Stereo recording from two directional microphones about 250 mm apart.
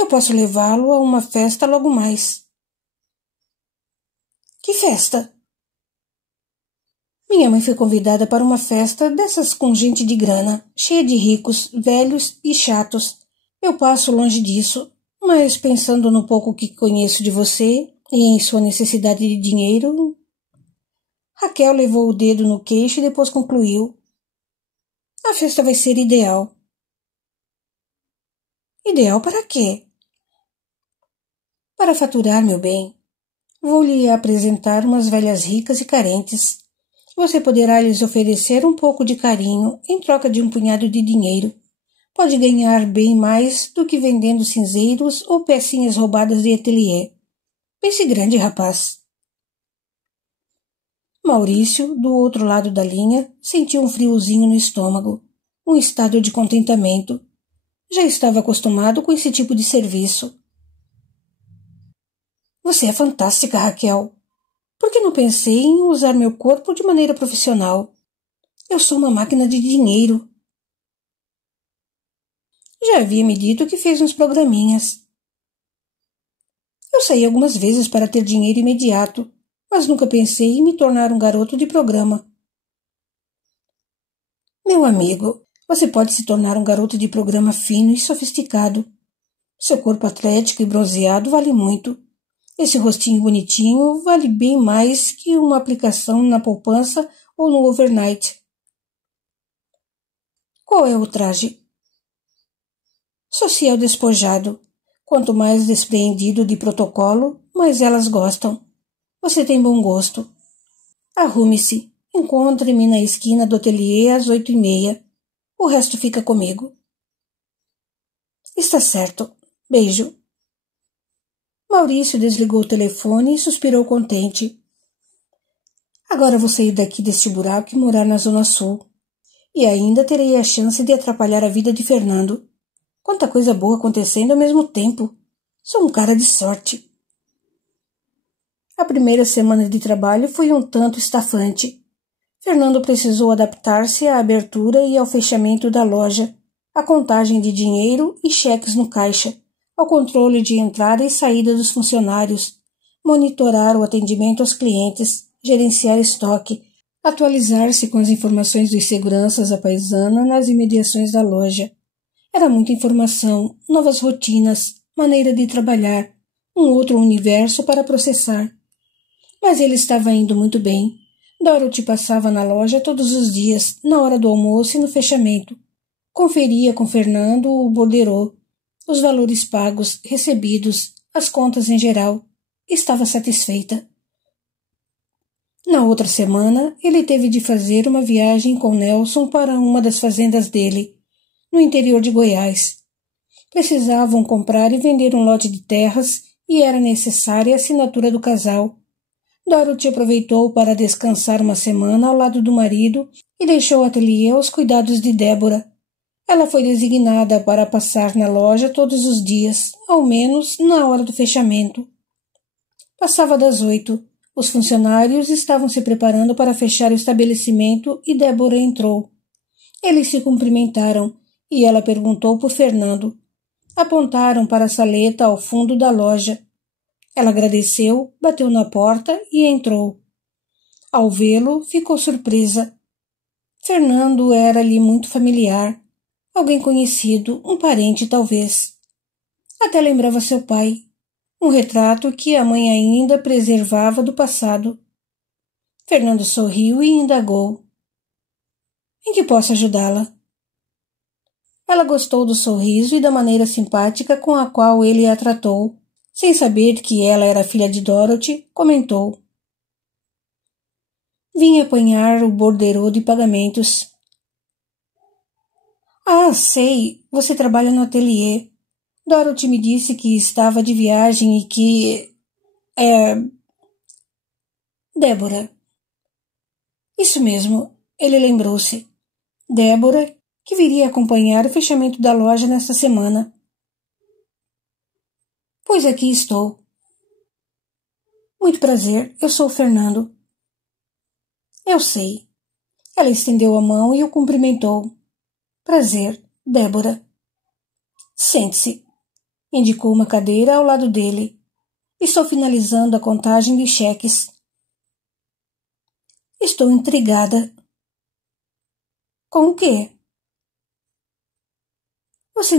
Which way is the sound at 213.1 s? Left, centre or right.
Left.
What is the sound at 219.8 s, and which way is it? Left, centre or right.
Speech, left.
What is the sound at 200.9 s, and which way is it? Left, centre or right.
Speech, left.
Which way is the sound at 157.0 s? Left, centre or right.
Left.